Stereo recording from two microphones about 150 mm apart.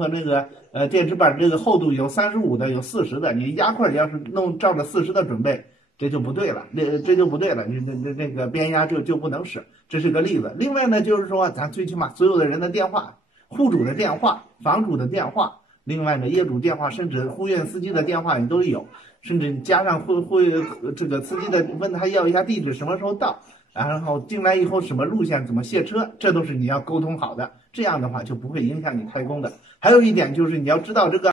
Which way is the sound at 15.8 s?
40° left (ahead or behind).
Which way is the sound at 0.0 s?
45° left (ahead or behind).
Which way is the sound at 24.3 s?
40° left (ahead or behind).